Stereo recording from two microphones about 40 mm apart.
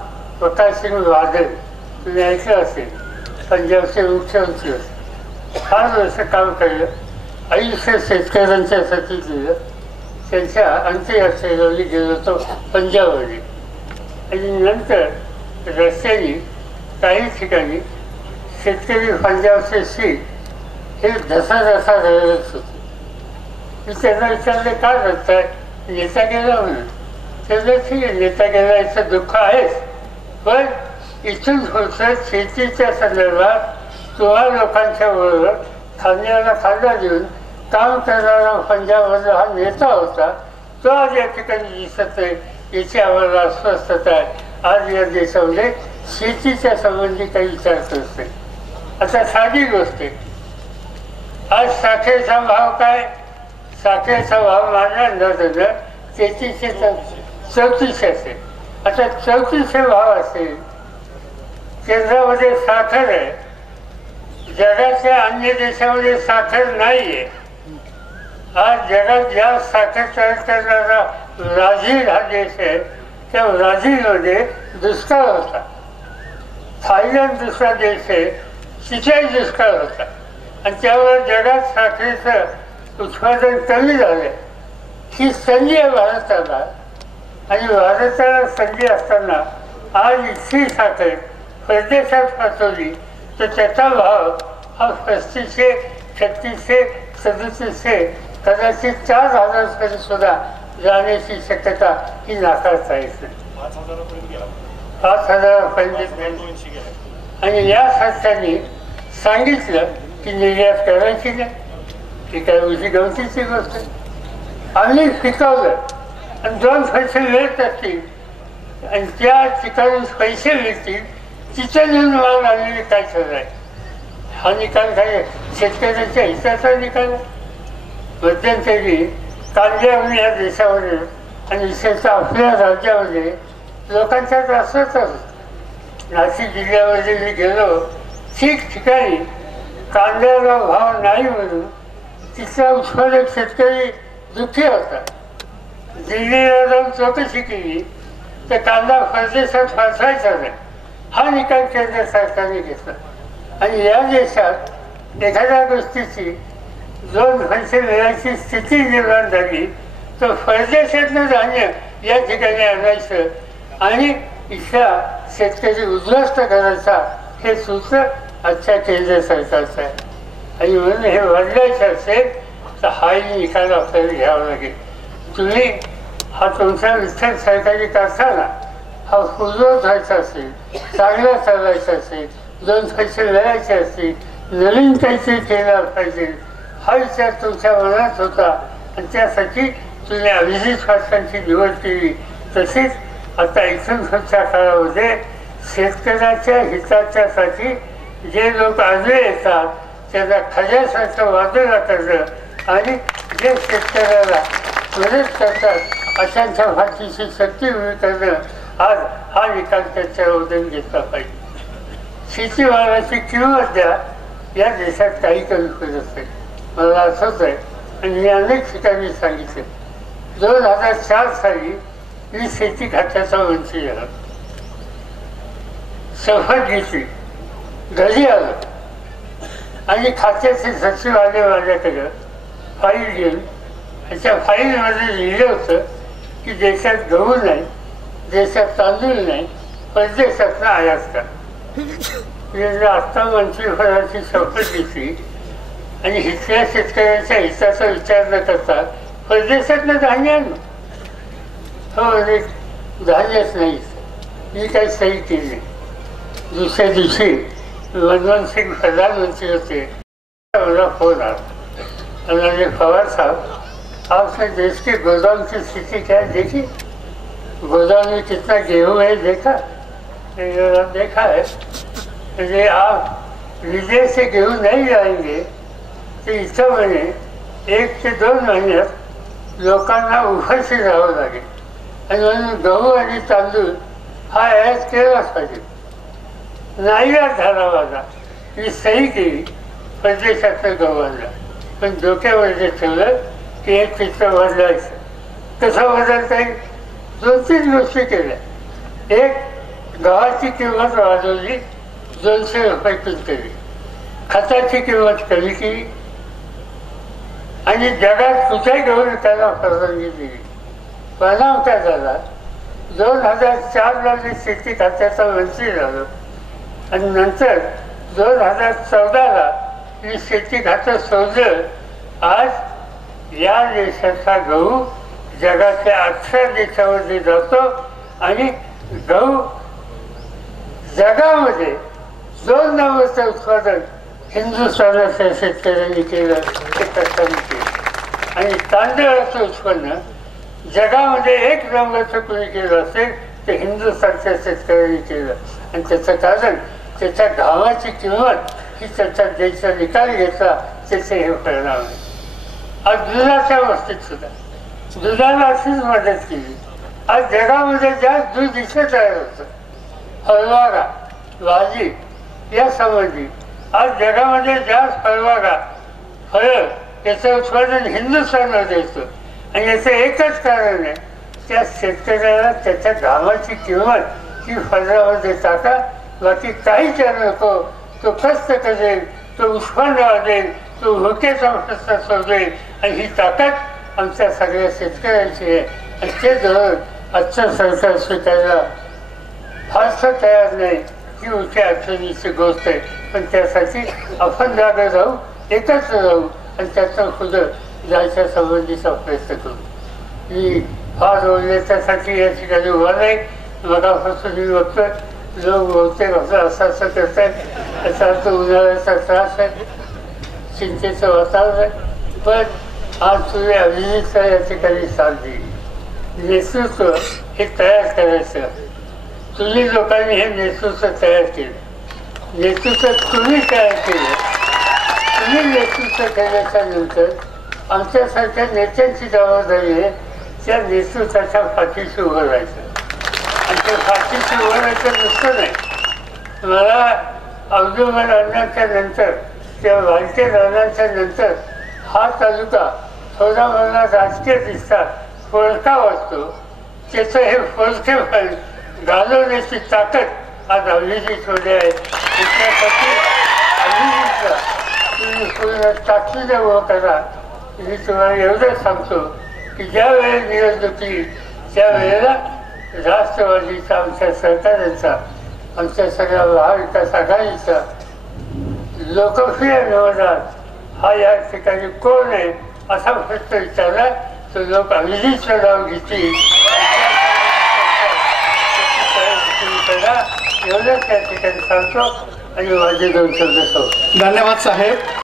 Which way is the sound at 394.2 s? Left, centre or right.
Centre.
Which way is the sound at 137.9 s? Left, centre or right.
Centre.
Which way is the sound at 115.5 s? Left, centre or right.
Centre.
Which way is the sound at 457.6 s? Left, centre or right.
Left.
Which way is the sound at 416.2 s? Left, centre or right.
Centre.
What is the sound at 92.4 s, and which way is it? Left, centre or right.
A woman's voice, centre.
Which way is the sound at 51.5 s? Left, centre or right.
Centre.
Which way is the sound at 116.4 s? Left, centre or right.
Centre.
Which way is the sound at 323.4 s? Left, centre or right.
Centre.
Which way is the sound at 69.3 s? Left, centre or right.
Centre.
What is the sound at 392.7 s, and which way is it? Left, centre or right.
A woman's voice, centre.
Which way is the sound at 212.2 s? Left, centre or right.
Centre.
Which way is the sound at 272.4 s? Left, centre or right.
Centre.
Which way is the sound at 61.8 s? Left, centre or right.
Centre.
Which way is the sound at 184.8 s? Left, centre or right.
Centre.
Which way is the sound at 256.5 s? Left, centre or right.
Centre.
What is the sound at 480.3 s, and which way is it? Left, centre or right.
A man's voice, centre.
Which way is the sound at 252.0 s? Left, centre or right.
Left.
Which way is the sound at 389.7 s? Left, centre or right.
Centre.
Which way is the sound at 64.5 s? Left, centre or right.
Centre.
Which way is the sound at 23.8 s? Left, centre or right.
Centre.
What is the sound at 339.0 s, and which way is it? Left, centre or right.
A man's voice, centre.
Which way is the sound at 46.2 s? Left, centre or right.
Centre.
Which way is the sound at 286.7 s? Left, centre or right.
Centre.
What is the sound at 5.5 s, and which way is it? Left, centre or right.
A woman's voice, centre.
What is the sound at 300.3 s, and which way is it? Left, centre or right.
A man's voice, centre.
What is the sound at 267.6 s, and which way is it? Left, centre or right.
Speech, left.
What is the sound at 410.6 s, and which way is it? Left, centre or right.
A woman's voice, centre.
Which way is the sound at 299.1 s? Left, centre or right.
Centre.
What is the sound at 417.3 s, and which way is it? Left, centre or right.
A man's voice, centre.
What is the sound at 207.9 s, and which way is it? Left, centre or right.
A man's voice, centre.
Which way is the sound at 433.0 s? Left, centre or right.
Centre.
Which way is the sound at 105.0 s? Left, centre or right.
Centre.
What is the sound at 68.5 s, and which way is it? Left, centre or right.
A man's voice, centre.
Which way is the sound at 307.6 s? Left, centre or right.
Centre.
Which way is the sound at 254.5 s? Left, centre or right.
Centre.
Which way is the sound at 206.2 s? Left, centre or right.
Centre.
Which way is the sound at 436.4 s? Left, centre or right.
Centre.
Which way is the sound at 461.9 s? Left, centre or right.
Centre.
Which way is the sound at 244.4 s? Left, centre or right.
Centre.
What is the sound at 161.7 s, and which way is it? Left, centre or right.
A woman's voice, centre.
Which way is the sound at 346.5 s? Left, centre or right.
Centre.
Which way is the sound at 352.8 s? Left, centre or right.
Centre.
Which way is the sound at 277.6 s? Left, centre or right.
Centre.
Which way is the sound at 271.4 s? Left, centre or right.
Centre.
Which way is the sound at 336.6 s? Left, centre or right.
Centre.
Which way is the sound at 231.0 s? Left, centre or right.
Centre.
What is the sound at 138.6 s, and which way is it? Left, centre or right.
A man's voice, centre.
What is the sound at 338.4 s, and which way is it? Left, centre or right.
Speech, centre.